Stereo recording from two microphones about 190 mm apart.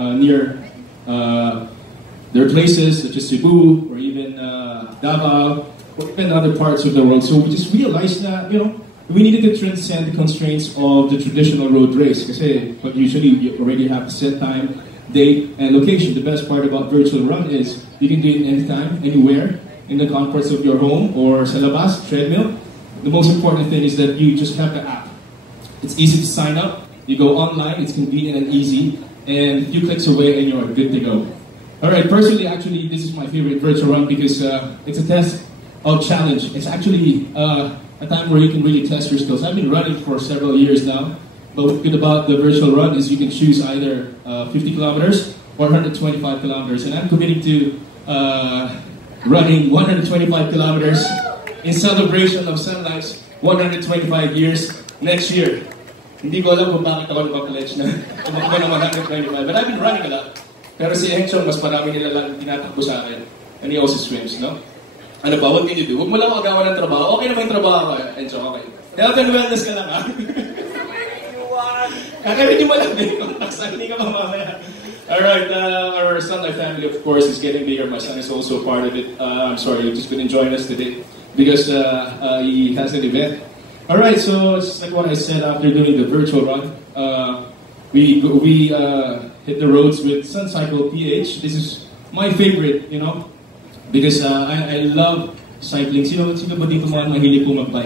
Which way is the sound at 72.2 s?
60° right (ahead or behind).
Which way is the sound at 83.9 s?
60° right (ahead or behind).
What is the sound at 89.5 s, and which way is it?
A man's voice, 60° right (ahead or behind).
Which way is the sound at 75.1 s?
60° right (ahead or behind).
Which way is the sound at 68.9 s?
60° right (ahead or behind).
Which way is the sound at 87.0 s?
60° right (ahead or behind).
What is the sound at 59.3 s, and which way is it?
A man's voice, 60° right (ahead or behind).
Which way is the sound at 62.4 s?
60° right (ahead or behind).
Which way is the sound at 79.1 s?
60° right (ahead or behind).